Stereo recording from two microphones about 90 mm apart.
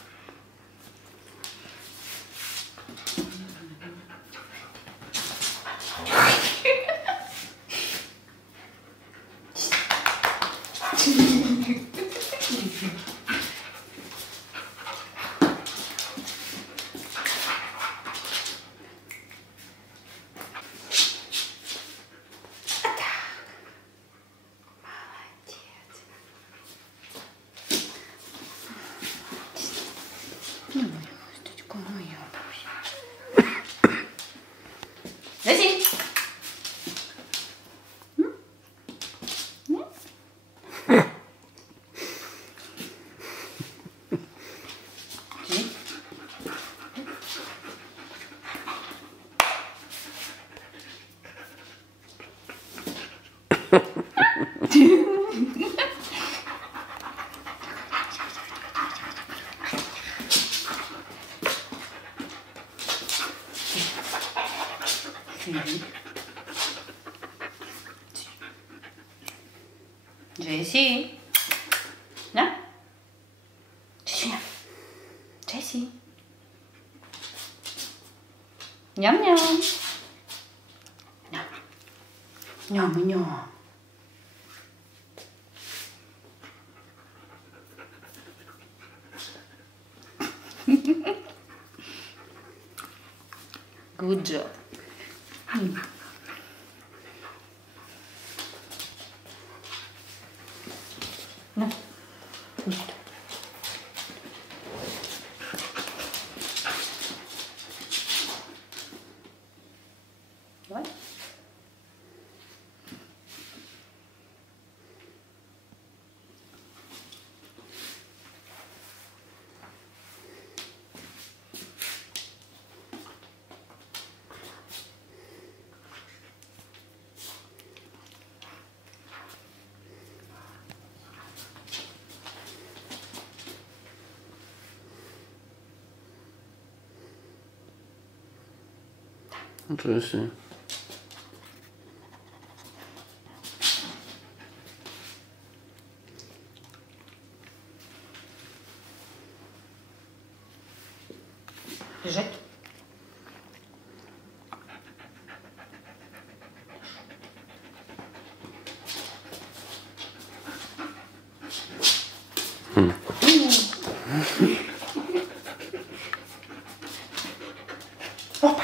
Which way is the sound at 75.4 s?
5° right (ahead or behind).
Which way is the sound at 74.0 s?
5° right (ahead or behind).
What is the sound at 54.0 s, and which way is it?
Laughter, 10° right (ahead or behind).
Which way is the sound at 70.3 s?
5° right (ahead or behind).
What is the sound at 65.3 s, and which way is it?
Dog, 5° right (ahead or behind).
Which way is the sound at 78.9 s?
10° right (ahead or behind).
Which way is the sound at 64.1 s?
20° right (ahead or behind).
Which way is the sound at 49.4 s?
5° right (ahead or behind).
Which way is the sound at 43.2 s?
Centre (ahead or behind).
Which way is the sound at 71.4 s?
Centre (ahead or behind).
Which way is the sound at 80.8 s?
5° right (ahead or behind).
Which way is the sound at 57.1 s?
5° right (ahead or behind).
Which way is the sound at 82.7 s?
15° right (ahead or behind).